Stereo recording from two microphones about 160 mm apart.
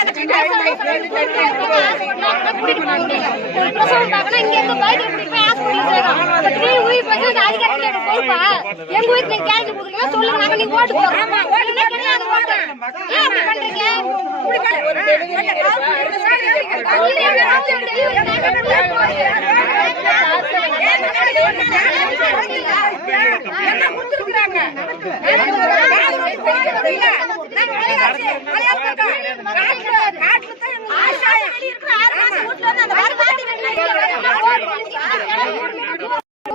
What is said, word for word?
எங்க வீட்டுல கேரட் கொடுக்குறீங்க சொல்லுங்க, நாங்க நீங்க ஓட்டு போடுறோம்.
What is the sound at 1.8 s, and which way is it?
Speech, 40° left (ahead or behind).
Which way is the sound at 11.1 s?
90° left.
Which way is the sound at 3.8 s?
5° left (ahead or behind).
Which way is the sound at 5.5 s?
10° left (ahead or behind).